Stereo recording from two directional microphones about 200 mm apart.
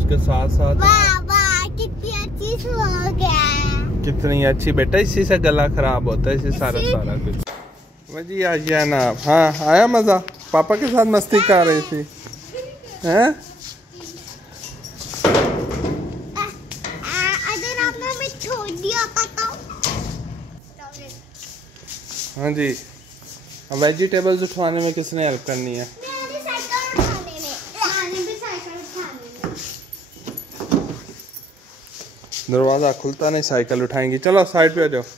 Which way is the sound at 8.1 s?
15° right (ahead or behind).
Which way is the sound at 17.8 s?
5° left (ahead or behind).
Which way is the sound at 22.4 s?
5° right (ahead or behind).